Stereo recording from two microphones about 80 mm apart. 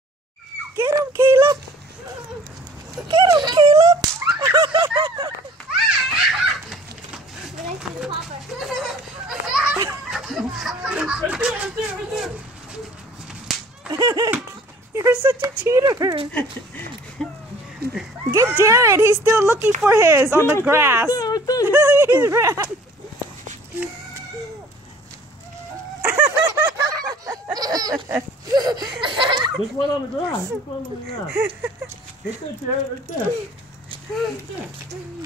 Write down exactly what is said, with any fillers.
Get him, Caleb! Get him, Caleb! Right there, right there, right there! You're such a cheater! Get Jared! He's still looking for his on the grass. Right there, right there. He's ran. There's one on the grass. There's one on the grass. Right there, Jared. Right there. Right there.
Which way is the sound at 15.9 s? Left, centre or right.
Right.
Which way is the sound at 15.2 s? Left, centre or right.
Right.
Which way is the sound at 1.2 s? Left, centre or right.
Right.